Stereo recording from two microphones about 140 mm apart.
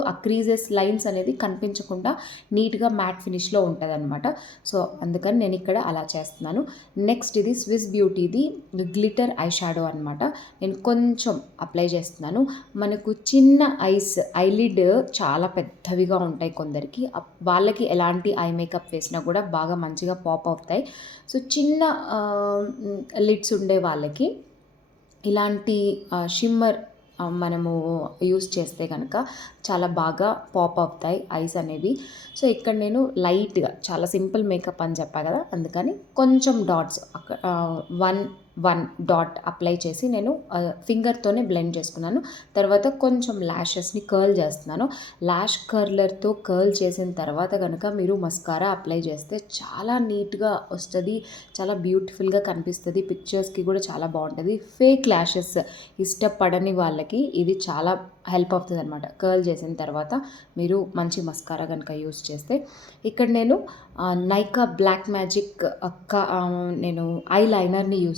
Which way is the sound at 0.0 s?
40° left (ahead or behind).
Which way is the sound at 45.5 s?
40° left (ahead or behind).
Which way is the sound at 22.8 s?
40° left (ahead or behind).